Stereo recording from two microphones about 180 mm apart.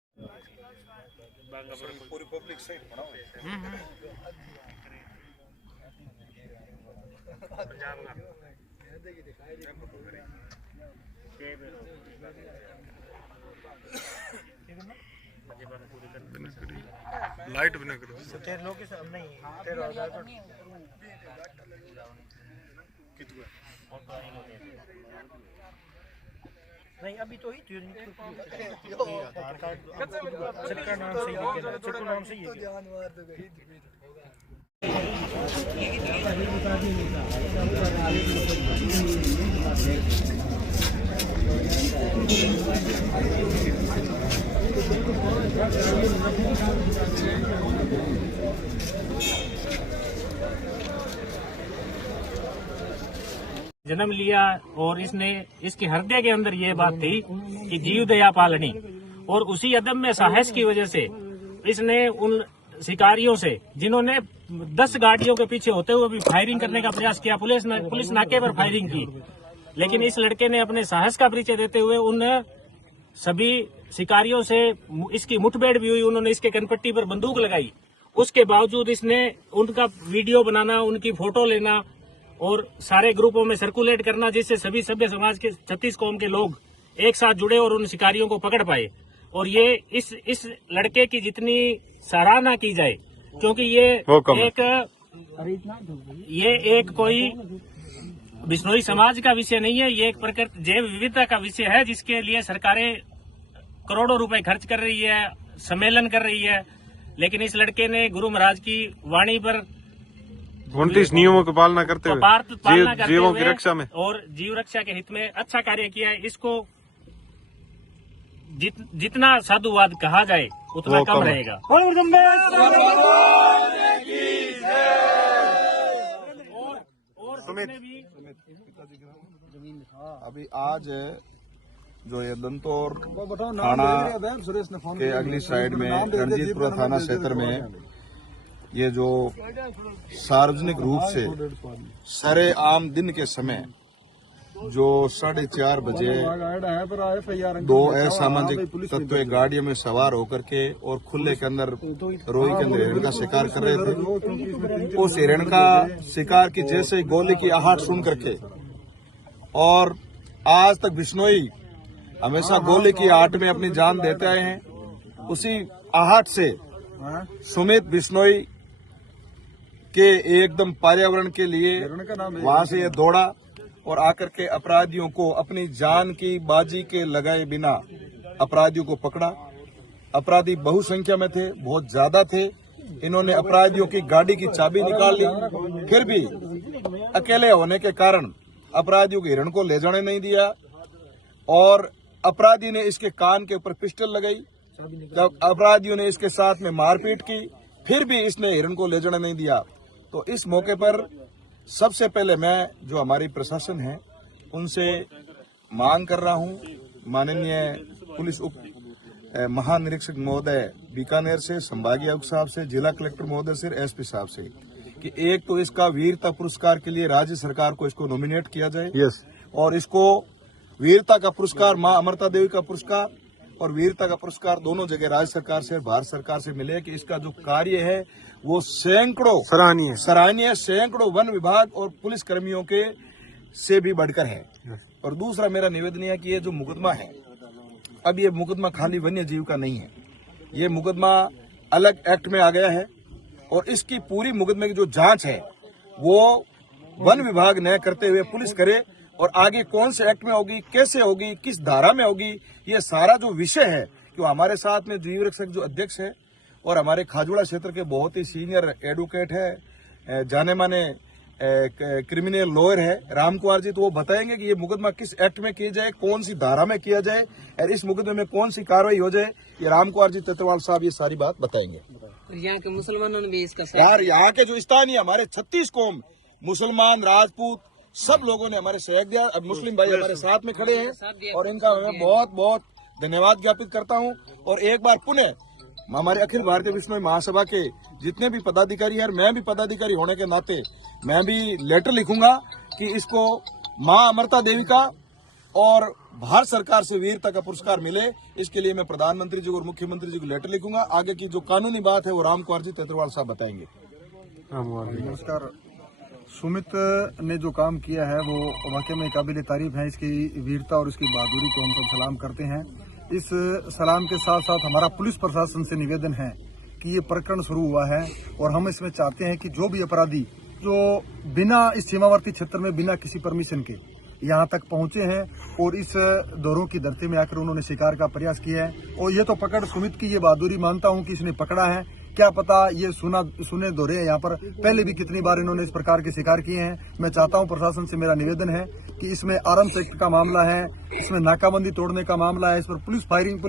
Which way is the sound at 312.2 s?
10° right (ahead or behind).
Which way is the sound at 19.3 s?
20° left (ahead or behind).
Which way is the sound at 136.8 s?
20° right (ahead or behind).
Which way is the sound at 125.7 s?
35° left (ahead or behind).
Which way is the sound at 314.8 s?
10° right (ahead or behind).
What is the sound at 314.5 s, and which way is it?
Speech, 30° right (ahead or behind).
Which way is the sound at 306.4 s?
5° right (ahead or behind).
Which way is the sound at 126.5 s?
35° left (ahead or behind).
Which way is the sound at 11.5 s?
25° left (ahead or behind).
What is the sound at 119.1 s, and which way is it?
Speech, centre (ahead or behind).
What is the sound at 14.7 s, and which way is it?
Speech, centre (ahead or behind).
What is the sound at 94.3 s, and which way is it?
Speech, 10° left (ahead or behind).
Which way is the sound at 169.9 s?
20° right (ahead or behind).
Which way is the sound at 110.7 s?
Centre (ahead or behind).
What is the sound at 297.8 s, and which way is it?
Speech, 25° right (ahead or behind).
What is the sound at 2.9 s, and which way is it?
A man's voice, 20° left (ahead or behind).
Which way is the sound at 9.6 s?
35° left (ahead or behind).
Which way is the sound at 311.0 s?
25° right (ahead or behind).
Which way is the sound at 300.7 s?
25° right (ahead or behind).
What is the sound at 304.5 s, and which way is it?
A man's voice, centre (ahead or behind).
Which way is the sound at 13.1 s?
Centre (ahead or behind).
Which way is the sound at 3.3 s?
Centre (ahead or behind).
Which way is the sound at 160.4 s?
20° right (ahead or behind).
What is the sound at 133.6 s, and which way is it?
Speech, 10° right (ahead or behind).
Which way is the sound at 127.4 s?
15° right (ahead or behind).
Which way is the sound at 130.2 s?
20° right (ahead or behind).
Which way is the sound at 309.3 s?
10° right (ahead or behind).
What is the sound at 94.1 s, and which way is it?
Speech, 10° right (ahead or behind).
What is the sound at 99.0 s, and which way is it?
A man's voice, 10° left (ahead or behind).